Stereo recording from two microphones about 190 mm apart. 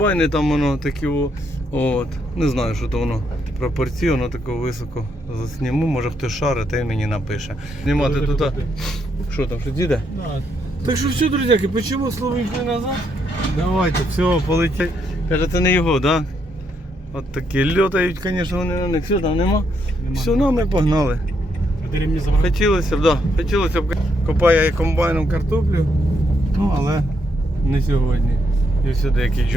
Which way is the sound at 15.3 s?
15° left (ahead or behind).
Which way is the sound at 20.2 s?
Centre (ahead or behind).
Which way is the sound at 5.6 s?
Centre (ahead or behind).